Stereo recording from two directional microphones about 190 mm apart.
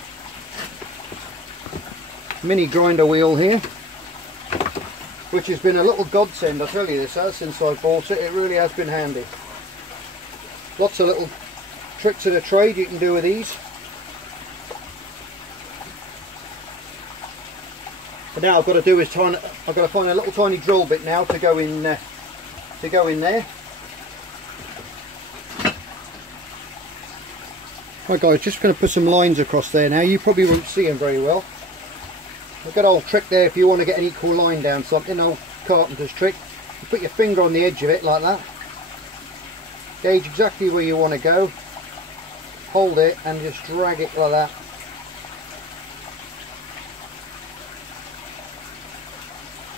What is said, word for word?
mini grinder wheel here, which has been a little godsend, I tell you this has, since I bought it. It really has been handy. Lots of little tricks of the trade you can do with these. But now I've got to do is tiny, I've got to find a little tiny drill bit now to go in uh, to go in there. Right guys, just going to put some lines across there now. You probably won't see them very well. A good old trick there if you want to get an equal line down something, old carpenter's trick. You put your finger on the edge of it like that. Gauge exactly where you want to go. Hold it and just drag it like that.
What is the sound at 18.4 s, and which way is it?
Speech, 45° right (ahead or behind).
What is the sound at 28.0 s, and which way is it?
Speech, 50° right (ahead or behind).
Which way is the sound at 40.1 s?
50° right (ahead or behind).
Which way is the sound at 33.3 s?
50° right (ahead or behind).